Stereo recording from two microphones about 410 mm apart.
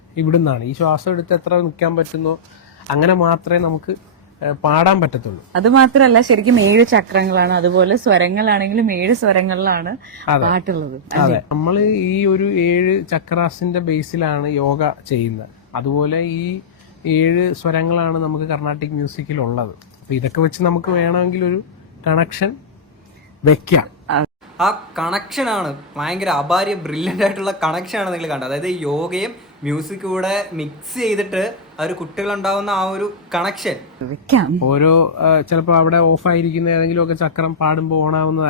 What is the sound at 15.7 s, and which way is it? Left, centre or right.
Speech, left.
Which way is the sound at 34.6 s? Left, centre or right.
Left.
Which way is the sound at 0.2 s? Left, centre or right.
Left.